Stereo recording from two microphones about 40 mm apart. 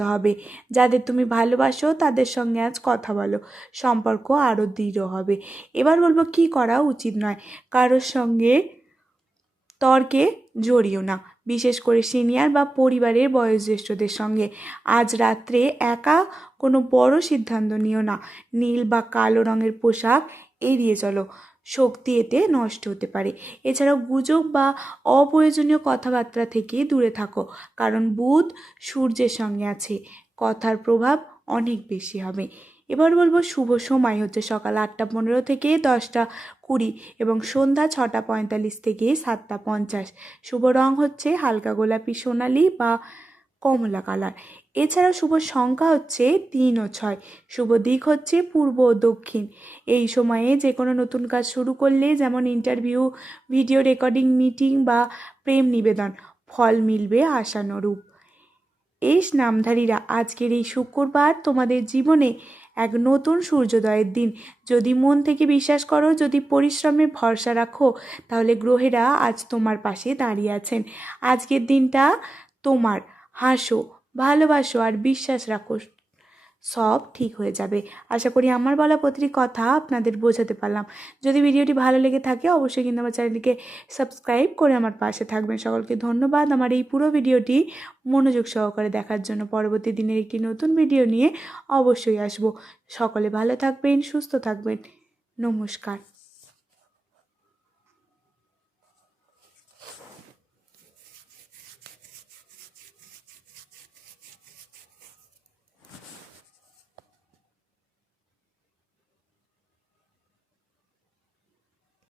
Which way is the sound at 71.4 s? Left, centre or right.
Centre.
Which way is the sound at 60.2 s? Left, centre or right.
Right.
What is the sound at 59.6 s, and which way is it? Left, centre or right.
A woman's voice, right.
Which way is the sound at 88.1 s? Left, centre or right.
Centre.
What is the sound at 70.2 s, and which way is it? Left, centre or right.
A woman's voice, right.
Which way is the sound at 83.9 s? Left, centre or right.
Centre.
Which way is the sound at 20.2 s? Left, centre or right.
Right.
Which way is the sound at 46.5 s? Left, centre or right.
Right.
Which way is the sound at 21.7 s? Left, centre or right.
Centre.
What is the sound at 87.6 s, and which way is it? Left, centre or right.
Speech, right.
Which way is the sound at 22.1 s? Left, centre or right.
Right.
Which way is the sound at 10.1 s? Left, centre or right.
Right.